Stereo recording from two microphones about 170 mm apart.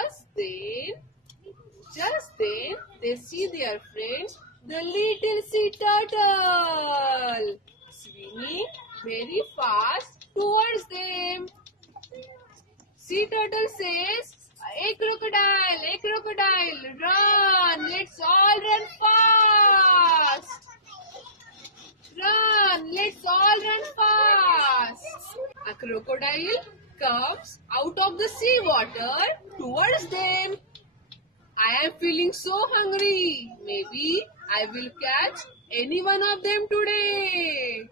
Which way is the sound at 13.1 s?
55° left (ahead or behind).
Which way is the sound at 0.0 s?
55° left (ahead or behind).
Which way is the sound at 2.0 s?
55° left (ahead or behind).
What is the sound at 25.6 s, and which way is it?
A woman's voice, 55° left (ahead or behind).